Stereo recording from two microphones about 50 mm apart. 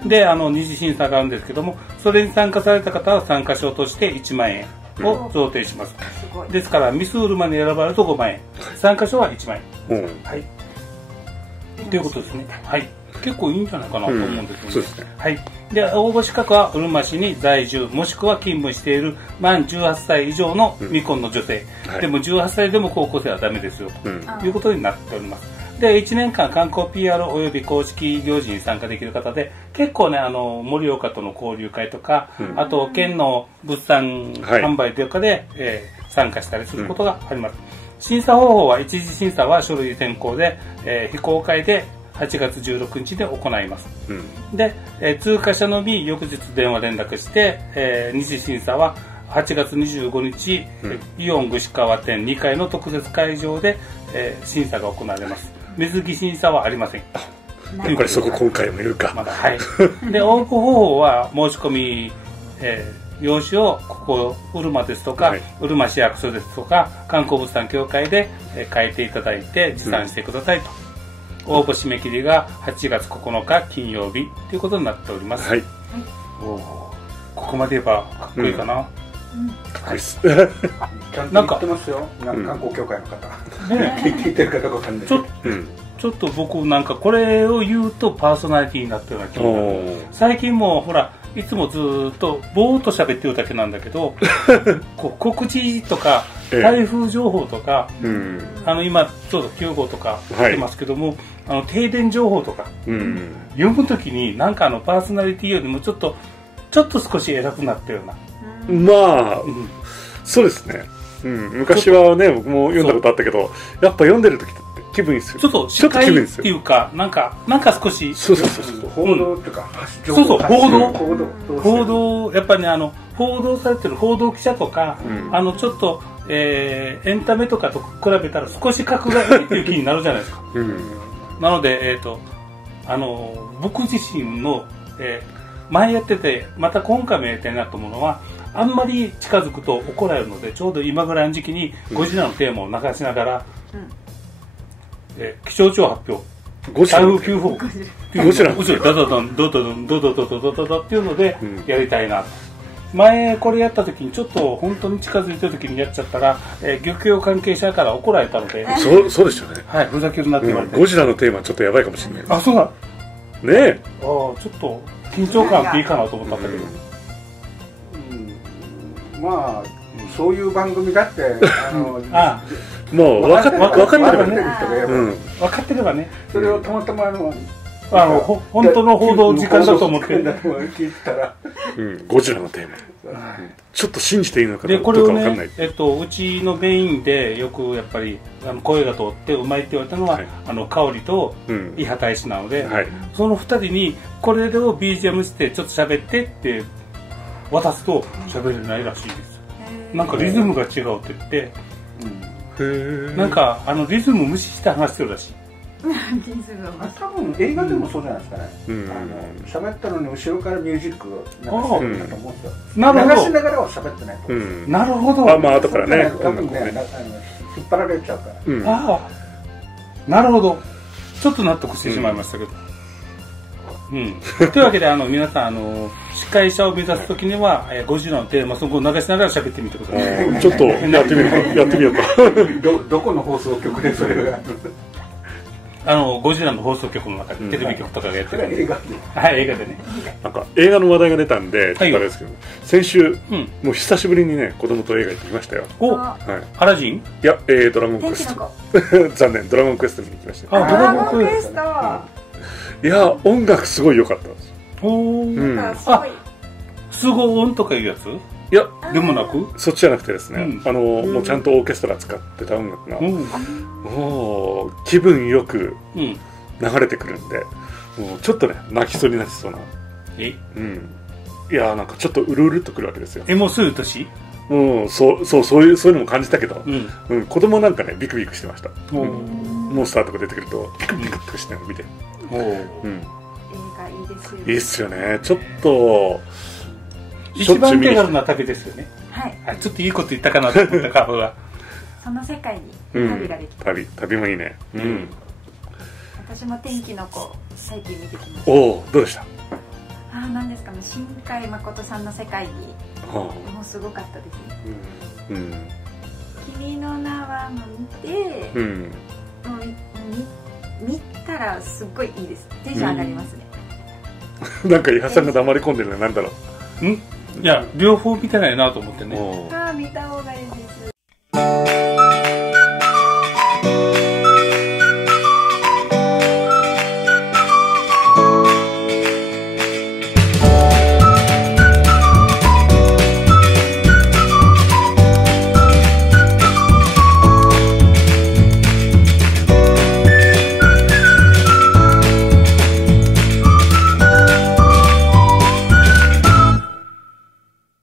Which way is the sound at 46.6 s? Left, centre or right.
Right.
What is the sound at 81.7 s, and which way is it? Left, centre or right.
Speech, right.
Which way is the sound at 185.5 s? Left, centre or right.
Right.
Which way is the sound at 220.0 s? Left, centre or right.
Right.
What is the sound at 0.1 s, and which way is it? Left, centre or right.
Speech, right.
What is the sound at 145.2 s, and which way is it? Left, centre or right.
Speech, right.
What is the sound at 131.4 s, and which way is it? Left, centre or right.
Speech, right.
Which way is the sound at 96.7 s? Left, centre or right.
Right.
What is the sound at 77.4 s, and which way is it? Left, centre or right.
Speech, right.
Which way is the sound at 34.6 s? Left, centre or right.
Right.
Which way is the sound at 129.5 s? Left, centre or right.
Right.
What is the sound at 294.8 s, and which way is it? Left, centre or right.
Speech, right.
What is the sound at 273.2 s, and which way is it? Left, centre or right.
Speech, right.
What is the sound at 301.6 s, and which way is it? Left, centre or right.
Speech, right.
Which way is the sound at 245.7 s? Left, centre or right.
Right.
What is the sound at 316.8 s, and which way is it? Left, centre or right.
Speech, right.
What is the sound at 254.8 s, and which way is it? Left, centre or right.
A woman's voice, right.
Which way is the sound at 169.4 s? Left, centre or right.
Centre.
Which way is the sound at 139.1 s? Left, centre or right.
Right.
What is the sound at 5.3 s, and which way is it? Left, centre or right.
Speech, right.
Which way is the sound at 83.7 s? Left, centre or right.
Right.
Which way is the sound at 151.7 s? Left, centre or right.
Right.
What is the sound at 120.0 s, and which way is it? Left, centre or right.
Speech, right.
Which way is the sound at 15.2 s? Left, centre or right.
Right.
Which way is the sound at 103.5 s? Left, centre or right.
Right.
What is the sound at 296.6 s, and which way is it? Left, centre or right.
Speech, right.